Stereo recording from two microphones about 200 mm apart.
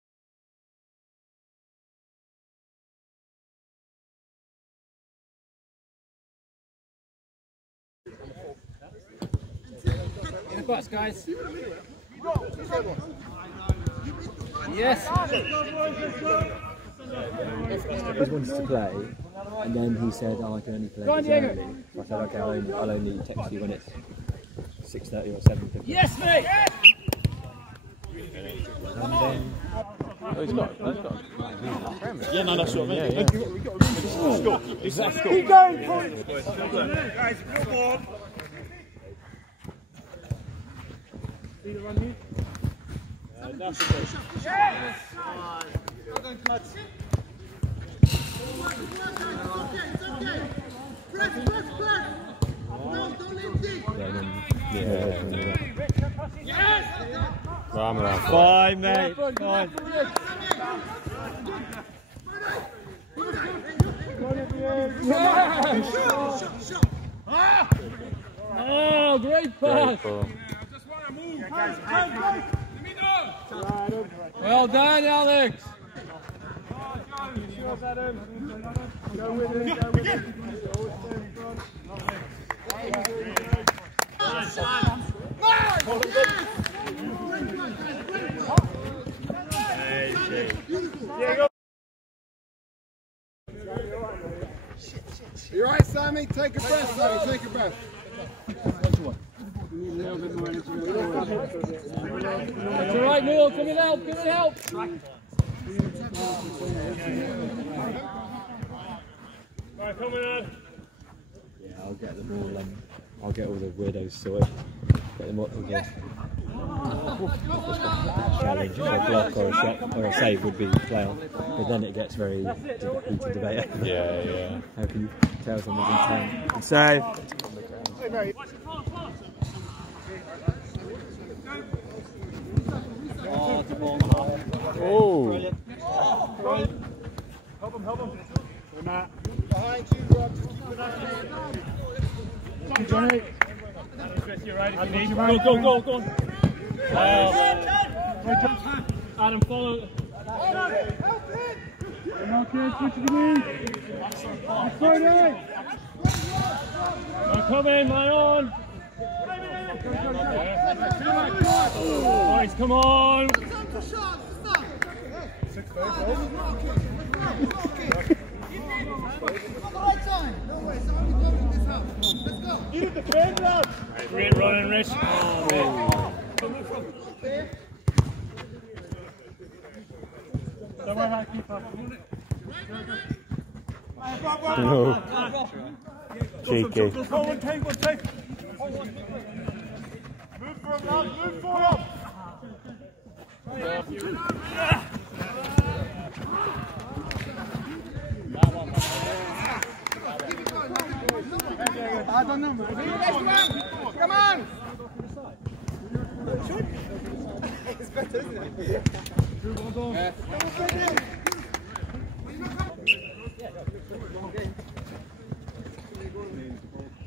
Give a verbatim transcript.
In the butts, guys. Yes. He wanted to play, and then he said, "Oh, I can only play this early." I said, "Okay, I'll only, I'll only text you when it's six thirty or seven fifty." Yes, mate. And then, oh, he's got, he's got. Yeah, no, that's what I mean. Yeah, yeah. This is the score. This is the score. Keep going, guys. Come on. See the run here? Uh, that's a good. Yes! Well done, Clutch. It's okay, it's okay. Press, press, press. No, don't leave deep. Yeah. Yes! Ram around. Fine, mate. Fine. Oh, great pass. Well done, Alex. Go with it, go with it. You right, Sammy? Take a breath, Sammy. Take a breath. It's all right, Neil. Come and help. Come and help. Right, come on. Yeah, I'll get them all. Um, I'll get all the weirdos sorted. Get them up again. Challenge for a block or a shot or a save would be play on, but then it gets very heated debate. Yeah, yeah. How can you tell someone's intent? Save. Oh, it's a ball and a half. Oh. Brilliant. Help him, help him. Matt. Behind you, Rob. Just keep an eye on him. Johnny. You're right if you need. Go, go, go, go on. Wow. Adam, follow. Help it, help it. Come on, kids, switch it to me. Friday. Come in, my on. Boys, come on! Great running, Rich. Oh, don't worry about keeper. No. Cheeky. Go one, take one, take. Move for him, lad. Move for him. I don't know. Come on. It's better, isn't it? Yeah.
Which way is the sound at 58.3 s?
45° right (ahead or behind).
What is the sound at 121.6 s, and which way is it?
Speech, 20° right (ahead or behind).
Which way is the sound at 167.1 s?
60° right (ahead or behind).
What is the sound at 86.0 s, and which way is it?
Speech, 60° right (ahead or behind).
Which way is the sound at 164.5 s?
25° right (ahead or behind).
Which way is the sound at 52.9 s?
60° right (ahead or behind).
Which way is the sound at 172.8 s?
35° right (ahead or behind).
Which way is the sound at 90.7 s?
35° right (ahead or behind).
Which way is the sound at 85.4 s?
55° right (ahead or behind).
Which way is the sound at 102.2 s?
55° right (ahead or behind).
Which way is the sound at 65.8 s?
40° right (ahead or behind).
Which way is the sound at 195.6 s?
60° right (ahead or behind).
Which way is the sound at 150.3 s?
30° right (ahead or behind).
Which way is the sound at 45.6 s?
30° right (ahead or behind).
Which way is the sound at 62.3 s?
60° right (ahead or behind).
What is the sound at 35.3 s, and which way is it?
Speech, 15° right (ahead or behind).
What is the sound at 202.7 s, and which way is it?
Speech, 35° right (ahead or behind).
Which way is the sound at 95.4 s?
50° right (ahead or behind).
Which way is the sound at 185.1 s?
50° right (ahead or behind).